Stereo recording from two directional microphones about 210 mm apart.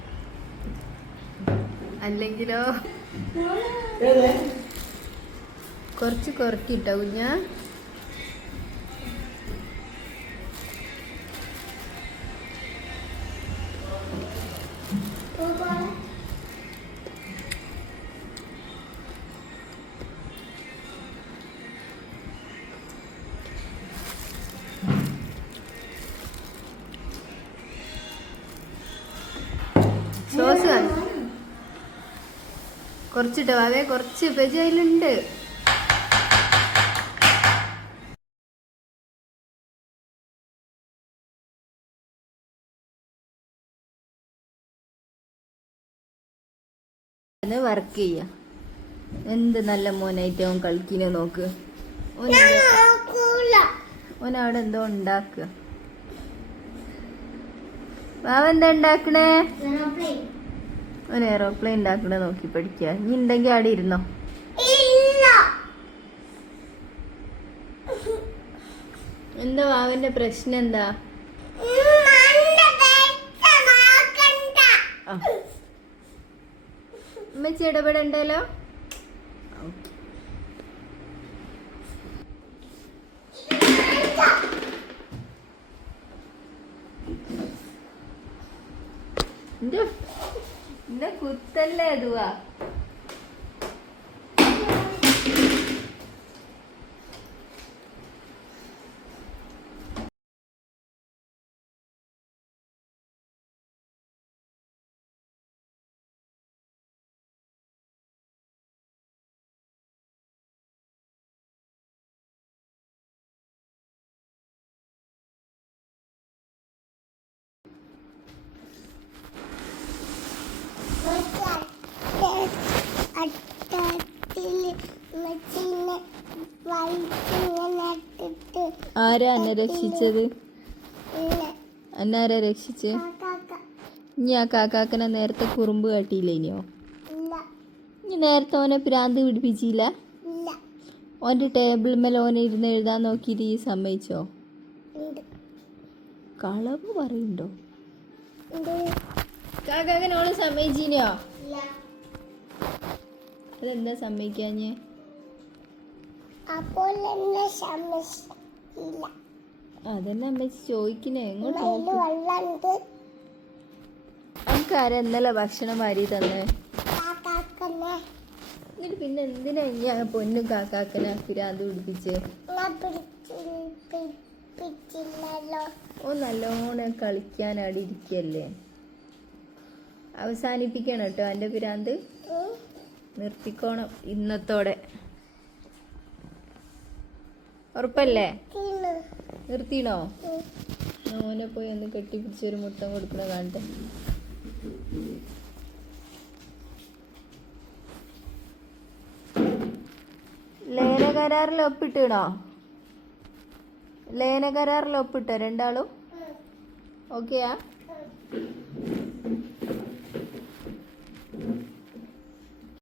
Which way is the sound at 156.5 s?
20° left (ahead or behind).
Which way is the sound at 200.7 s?
10° left (ahead or behind).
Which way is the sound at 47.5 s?
5° left (ahead or behind).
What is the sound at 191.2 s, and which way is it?
Speech, 25° left (ahead or behind).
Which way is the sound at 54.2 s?
15° left (ahead or behind).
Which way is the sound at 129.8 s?
20° left (ahead or behind).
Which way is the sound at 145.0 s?
20° left (ahead or behind).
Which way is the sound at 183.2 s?
10° left (ahead or behind).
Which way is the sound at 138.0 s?
20° left (ahead or behind).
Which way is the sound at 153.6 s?
25° left (ahead or behind).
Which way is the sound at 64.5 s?
20° left (ahead or behind).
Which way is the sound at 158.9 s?
15° left (ahead or behind).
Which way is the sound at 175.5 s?
10° left (ahead or behind).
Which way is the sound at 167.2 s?
20° left (ahead or behind).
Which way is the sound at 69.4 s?
20° left (ahead or behind).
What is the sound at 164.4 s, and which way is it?
Speech, 15° left (ahead or behind).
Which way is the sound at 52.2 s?
35° left (ahead or behind).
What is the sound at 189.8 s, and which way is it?
A woman's voice, 15° left (ahead or behind).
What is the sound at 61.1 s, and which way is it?
Speech, 15° left (ahead or behind).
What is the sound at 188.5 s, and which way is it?
A child's voice, 5° left (ahead or behind).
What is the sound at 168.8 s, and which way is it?
A child's voice, 20° left (ahead or behind).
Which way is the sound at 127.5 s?
15° left (ahead or behind).